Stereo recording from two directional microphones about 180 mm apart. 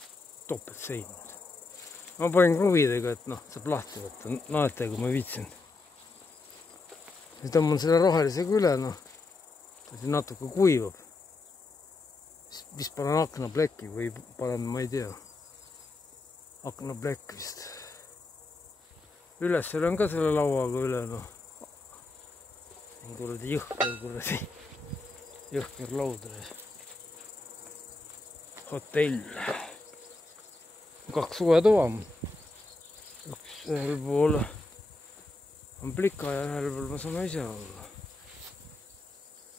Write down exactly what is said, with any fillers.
topelt seidnud. Ma panin kruvidega, et noh, saab lahti võtta. Näete, kui ma viitsin. Siis tõmban selle rohelisega üle, noh. Ta siin natuke kuivab. Vist panen aknapleki või panen, ma ei tea. Aknaplekk vist. Üles olen ka selle lauaga üle, noh. Siin kuradi jõhker, kuradi. Jõhker laudres. Hotell. Kaks suvetoa. Üks ühel pool on plika ja ühel pool me saame ise olla.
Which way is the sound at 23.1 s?
10° left (ahead or behind).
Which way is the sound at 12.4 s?
20° left (ahead or behind).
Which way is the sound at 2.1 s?
10° left (ahead or behind).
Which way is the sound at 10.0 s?
15° left (ahead or behind).